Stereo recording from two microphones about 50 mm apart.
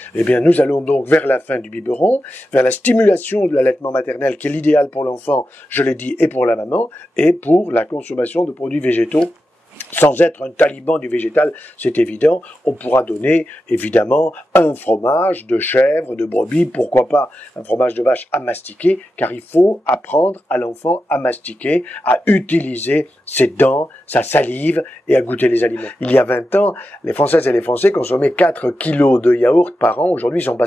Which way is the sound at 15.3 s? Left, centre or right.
Left.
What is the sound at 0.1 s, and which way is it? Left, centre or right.
Speech, left.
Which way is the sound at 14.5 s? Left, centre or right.
Left.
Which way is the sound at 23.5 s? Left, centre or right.
Left.